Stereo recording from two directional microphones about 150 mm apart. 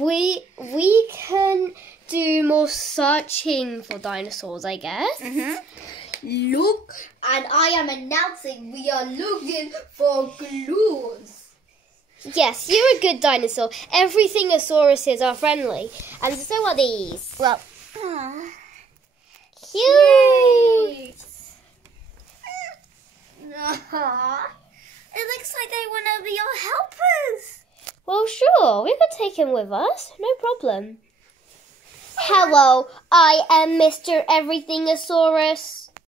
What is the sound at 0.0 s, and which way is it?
Child singing, centre (ahead or behind).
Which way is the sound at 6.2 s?
90° left.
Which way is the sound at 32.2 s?
5° left (ahead or behind).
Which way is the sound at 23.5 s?
90° right.